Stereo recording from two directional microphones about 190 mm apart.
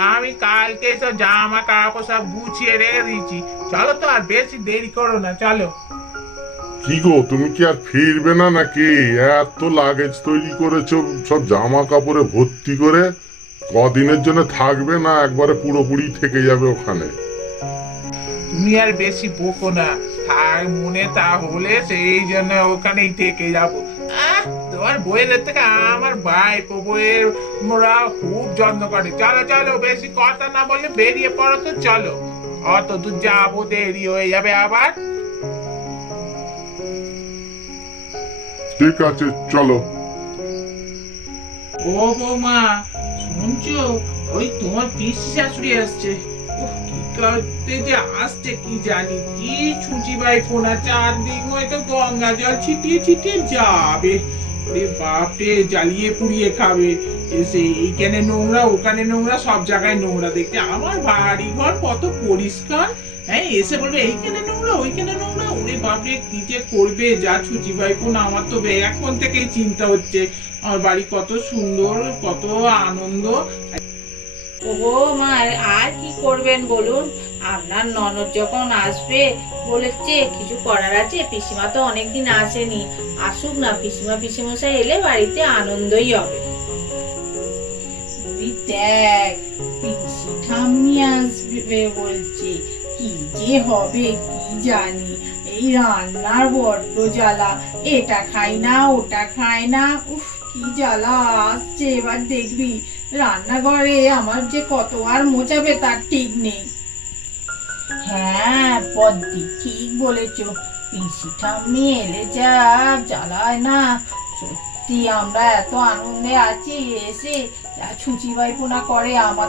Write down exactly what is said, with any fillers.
আমি কালকে তো জামা কাপড় সব গুছিয়ে রেখে দিয়েছি, চলো তো আর বেশি দেরি করো না, চলো। কি গো, তুমি কি আর ফিরবে না নাকি? এত লাগেজ তৈরি করেছো সব জামা কাপড়ে ভর্তি করে, কদিনের জন্য থাকবে না একবারে পুরোপুরি থেকে যাবে ওখানে? তুমি আর বেশি বকো না, থাক মনে তাহলে সেই জন্য ওখানেই থেকে যাবো। আহ তোমার বইয়ের থেকে আমার ভাই বইয়ের ওরা খুব যত্ন করে। চলো চলো, বেশি কথা না বলে বেরিয়ে পড়ো তো, চলো। অত দূর যাবো, দেরি হয়ে যাবে আবার। ঠিক আছে চলো। ও বৌমা শুনছো, ওই তোমার পিসি শাশুড়ি আসছে। করতে যে আসছে কি জানি, কি ছুটি ভাই ফোনা চারদিক হয়তো গঙ্গা জল ছিটিয়ে ছিটিয়ে যাবে। বাপরে জ্বালিয়ে পুড়িয়ে খাবে। এসে এইখানে নোংরা ওখানে নোংরা, সব জায়গায় নোংরা দেখতে। আমার বাড়ি ঘর কত পরিষ্কার, হ্যাঁ এসে বলবে এইখানে নোংরা ওইখানে নোংরা। ওরে বাপরে কি যে করবে যা ছুটি ভাই ফোন। আমার তো এখন থেকেই চিন্তা হচ্ছে, আমার বাড়ি কত সুন্দর কত আনন্দ। ও মা আর কি করবেন বলুন, আপনার ননদ যখন আসবে বলেছে কিছু করার আছে। পিসিমা তো অনেকদিন আসেনি, আসুক না, পিসিমা পিসিমশাই এলে বাড়িতে আনন্দই হবে। দেখ পিসি ঠাম্মি আসবে বলছে, কি যে হবে কি জানি। এই রান্নার বড্ড জ্বালা, এটা খাই না ওটা খাই না, উফ কি জ্বালা আসছে। এবার দেখবি রান্নাঘরে আমার যে কত আর মোচাবে তার ঠিক নেই। হ্যাঁ পদ্দি ঠিক বলেছ, পিসি ঠাম্মি এলে যা জ্বালায় না। সত্যি আমরা এত আনন্দে আছি, এসে যা ছুচি বাইপোনা করে আমার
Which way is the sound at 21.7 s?
50° right (ahead or behind).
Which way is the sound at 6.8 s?
5° left (ahead or behind).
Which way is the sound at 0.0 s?
35° right (ahead or behind).